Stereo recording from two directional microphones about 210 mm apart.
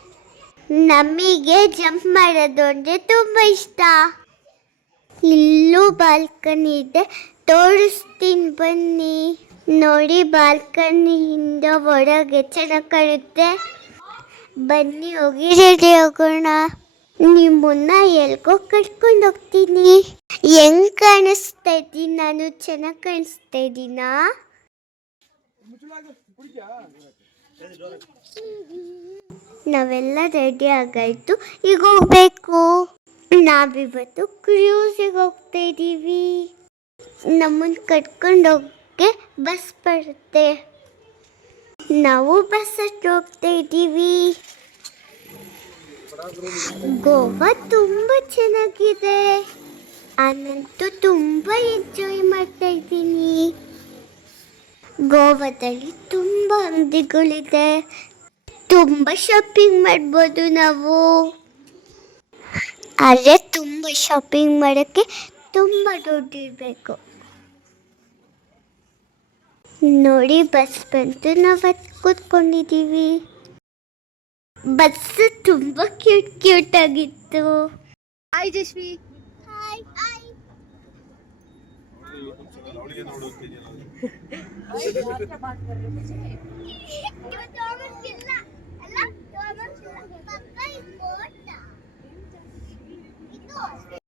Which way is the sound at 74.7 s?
55° right (ahead or behind).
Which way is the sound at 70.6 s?
55° right (ahead or behind).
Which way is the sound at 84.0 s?
5° left (ahead or behind).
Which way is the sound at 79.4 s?
5° right (ahead or behind).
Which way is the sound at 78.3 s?
15° right (ahead or behind).